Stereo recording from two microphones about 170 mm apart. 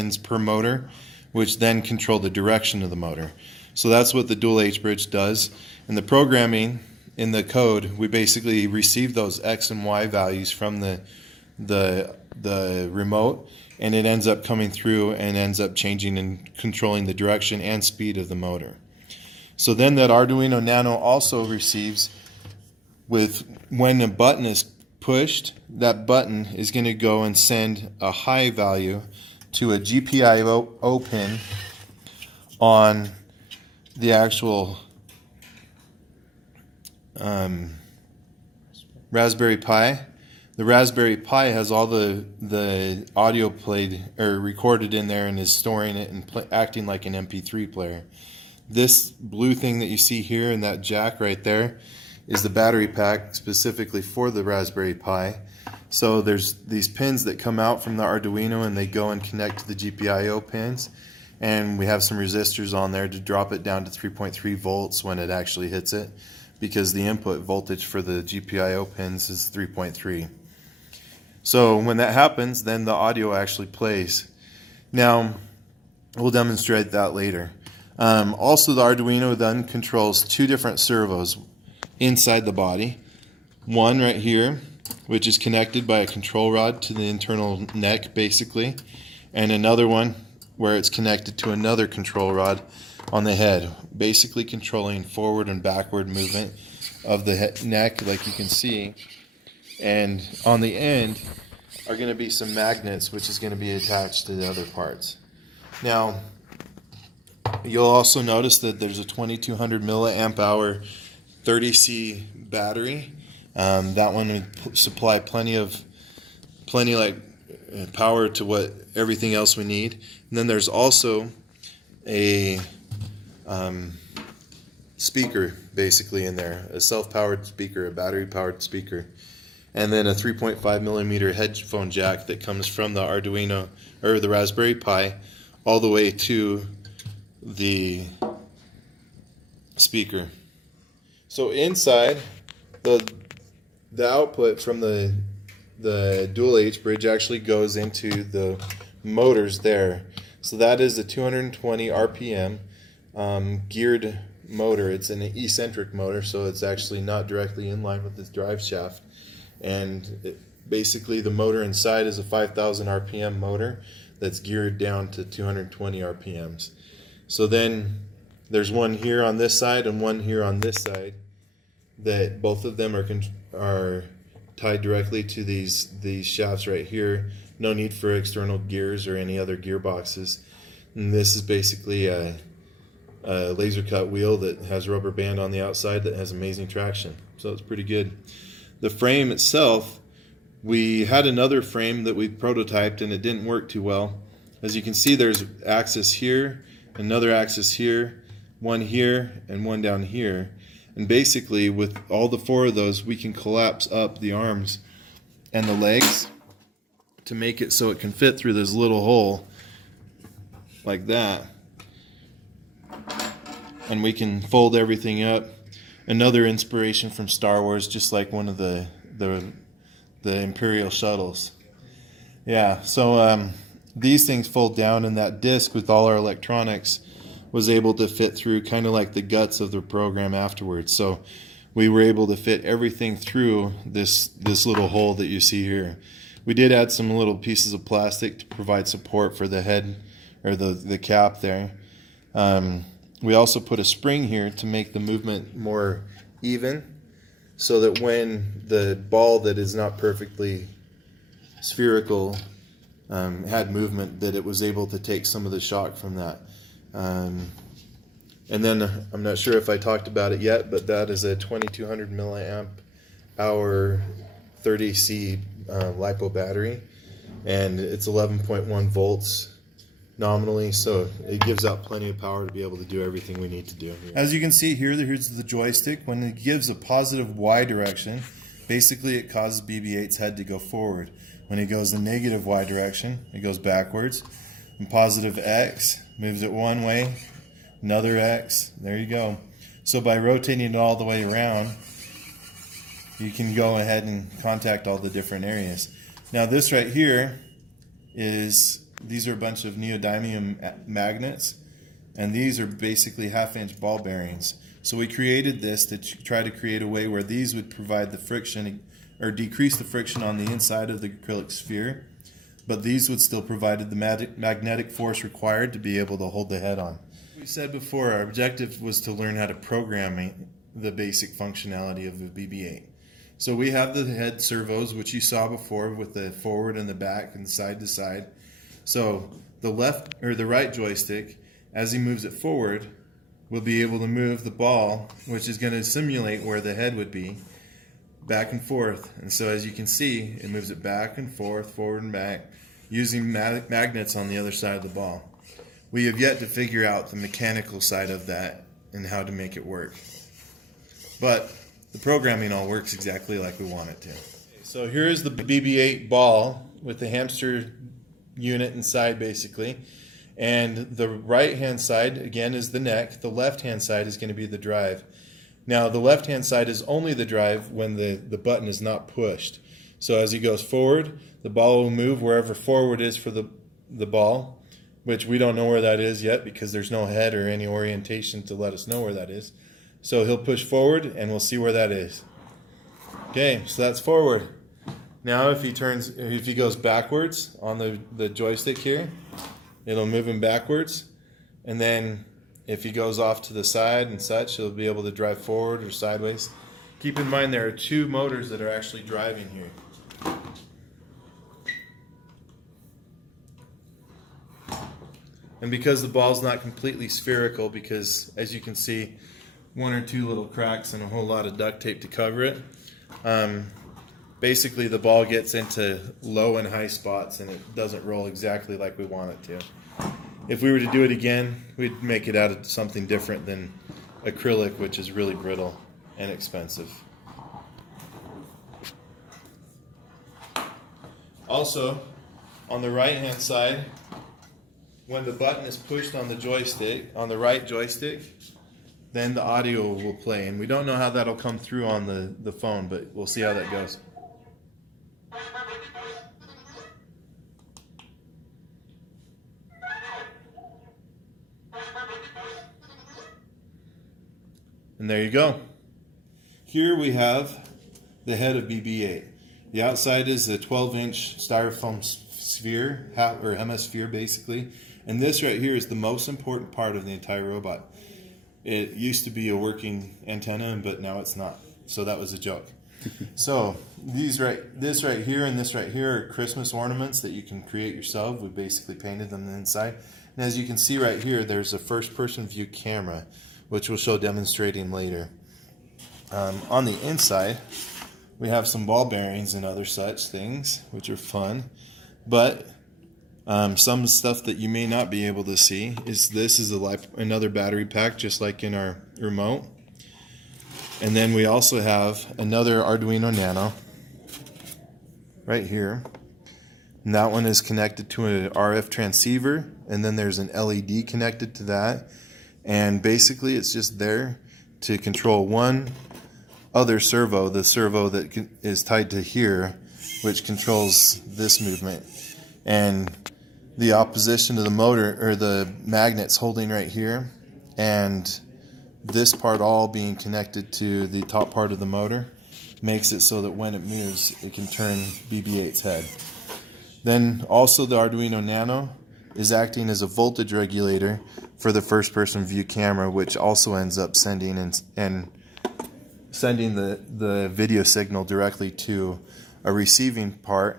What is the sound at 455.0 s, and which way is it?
A man's voice, 65° right (ahead or behind).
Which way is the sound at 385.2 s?
20° right (ahead or behind).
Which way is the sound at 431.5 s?
45° left (ahead or behind).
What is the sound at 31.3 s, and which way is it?
Speech, centre (ahead or behind).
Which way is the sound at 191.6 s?
40° right (ahead or behind).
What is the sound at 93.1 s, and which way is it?
Speech, 30° right (ahead or behind).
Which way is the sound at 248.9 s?
15° right (ahead or behind).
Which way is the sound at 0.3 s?
35° right (ahead or behind).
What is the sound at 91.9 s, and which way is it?
Speech, centre (ahead or behind).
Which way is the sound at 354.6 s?
50° right (ahead or behind).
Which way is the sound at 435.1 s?
55° left (ahead or behind).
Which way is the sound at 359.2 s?
45° right (ahead or behind).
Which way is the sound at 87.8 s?
35° right (ahead or behind).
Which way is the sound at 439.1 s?
60° right (ahead or behind).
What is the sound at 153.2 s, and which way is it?
Speech, 20° right (ahead or behind).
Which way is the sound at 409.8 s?
85° left.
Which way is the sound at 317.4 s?
60° right (ahead or behind).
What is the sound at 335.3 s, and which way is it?
Speech, 60° right (ahead or behind).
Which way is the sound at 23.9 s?
40° right (ahead or behind).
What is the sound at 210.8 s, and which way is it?
Speech, 40° right (ahead or behind).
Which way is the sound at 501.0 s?
55° right (ahead or behind).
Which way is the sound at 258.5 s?
20° right (ahead or behind).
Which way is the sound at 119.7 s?
35° right (ahead or behind).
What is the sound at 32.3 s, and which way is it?
Speech, 35° right (ahead or behind).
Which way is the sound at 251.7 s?
25° right (ahead or behind).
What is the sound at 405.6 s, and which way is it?
A man's voice, 75° left (ahead or behind).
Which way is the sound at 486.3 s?
20° right (ahead or behind).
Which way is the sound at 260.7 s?
5° right (ahead or behind).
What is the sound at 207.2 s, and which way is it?
Speech, 60° right (ahead or behind).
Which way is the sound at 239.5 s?
45° right (ahead or behind).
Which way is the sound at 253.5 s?
25° right (ahead or behind).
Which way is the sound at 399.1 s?
45° left (ahead or behind).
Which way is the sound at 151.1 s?
20° right (ahead or behind).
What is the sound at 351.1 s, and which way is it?
Speech, 60° right (ahead or behind).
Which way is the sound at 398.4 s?
10° left (ahead or behind).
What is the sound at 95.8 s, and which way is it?
Speech, 40° right (ahead or behind).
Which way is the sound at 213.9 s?
40° right (ahead or behind).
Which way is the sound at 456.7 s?
35° right (ahead or behind).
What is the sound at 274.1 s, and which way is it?
Speech, 55° right (ahead or behind).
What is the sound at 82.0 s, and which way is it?
Speech, 40° right (ahead or behind).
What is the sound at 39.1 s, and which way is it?
Speech, 30° right (ahead or behind).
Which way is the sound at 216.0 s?
45° right (ahead or behind).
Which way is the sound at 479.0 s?
25° right (ahead or behind).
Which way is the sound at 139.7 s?
40° right (ahead or behind).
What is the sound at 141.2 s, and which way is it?
Speech, centre (ahead or behind).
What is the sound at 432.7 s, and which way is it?
Speech, 60° left (ahead or behind).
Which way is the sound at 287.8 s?
50° right (ahead or behind).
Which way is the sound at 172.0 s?
50° right (ahead or behind).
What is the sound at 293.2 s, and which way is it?
Speech, 50° right (ahead or behind).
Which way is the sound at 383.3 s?
45° right (ahead or behind).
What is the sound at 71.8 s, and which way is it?
Speech, 15° right (ahead or behind).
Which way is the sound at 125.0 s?
20° right (ahead or behind).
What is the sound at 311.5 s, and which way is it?
Speech, 50° right (ahead or behind).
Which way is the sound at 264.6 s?
5° right (ahead or behind).